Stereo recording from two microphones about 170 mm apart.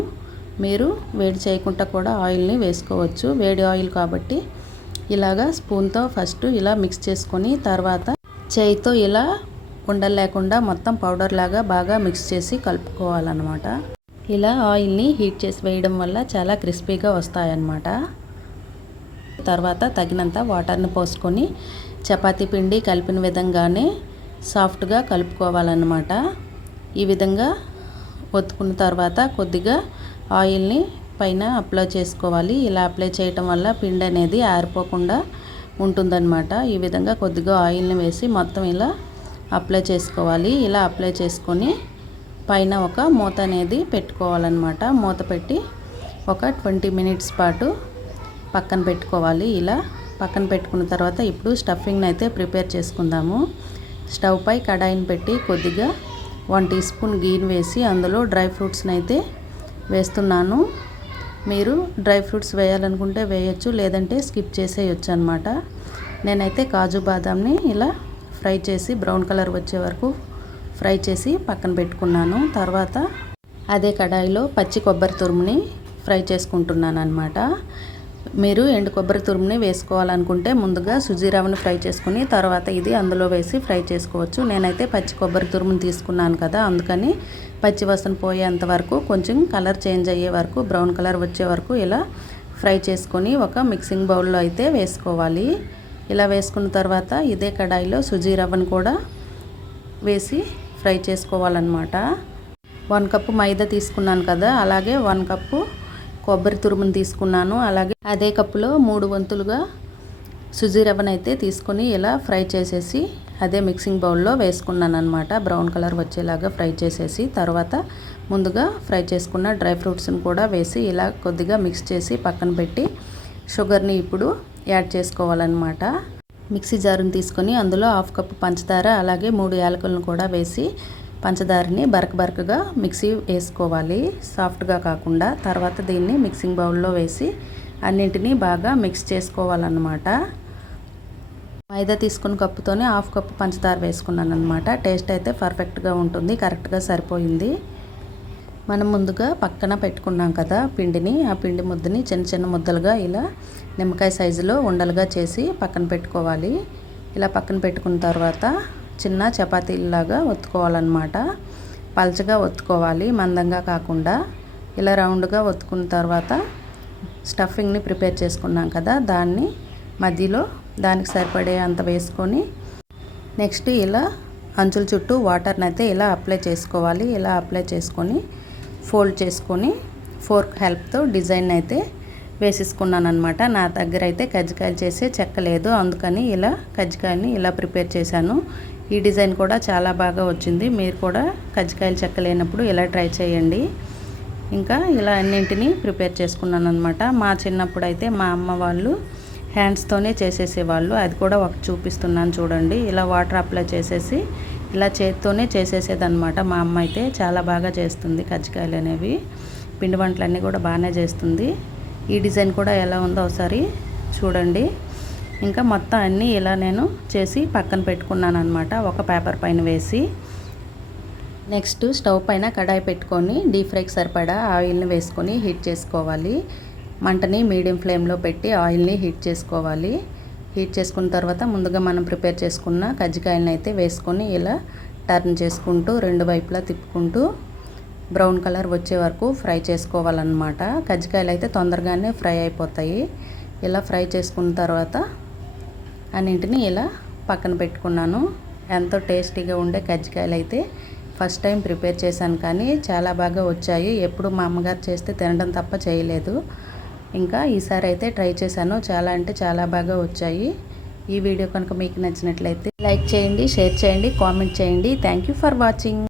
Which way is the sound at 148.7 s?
20° left (ahead or behind).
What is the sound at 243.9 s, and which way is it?
A woman's voice, 20° left (ahead or behind).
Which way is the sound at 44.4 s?
25° left (ahead or behind).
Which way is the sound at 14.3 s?
30° left (ahead or behind).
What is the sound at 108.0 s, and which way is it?
A woman's voice, 30° left (ahead or behind).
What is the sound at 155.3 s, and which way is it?
A woman's voice, 20° left (ahead or behind).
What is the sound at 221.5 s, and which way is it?
A woman's voice, 30° left (ahead or behind).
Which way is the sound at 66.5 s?
20° left (ahead or behind).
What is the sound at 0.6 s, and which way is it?
Speech, 25° left (ahead or behind).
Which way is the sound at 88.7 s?
15° left (ahead or behind).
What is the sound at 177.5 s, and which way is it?
A woman's voice, 20° left (ahead or behind).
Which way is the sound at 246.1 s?
20° left (ahead or behind).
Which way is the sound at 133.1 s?
20° left (ahead or behind).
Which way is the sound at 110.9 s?
25° left (ahead or behind).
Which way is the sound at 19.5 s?
30° left (ahead or behind).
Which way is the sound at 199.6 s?
10° left (ahead or behind).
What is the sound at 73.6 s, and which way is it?
A woman's voice, 30° left (ahead or behind).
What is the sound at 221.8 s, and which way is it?
A woman's voice, 25° left (ahead or behind).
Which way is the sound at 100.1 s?
20° left (ahead or behind).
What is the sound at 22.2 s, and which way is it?
A woman's voice, 25° left (ahead or behind).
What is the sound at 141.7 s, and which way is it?
A woman's voice, 25° left (ahead or behind).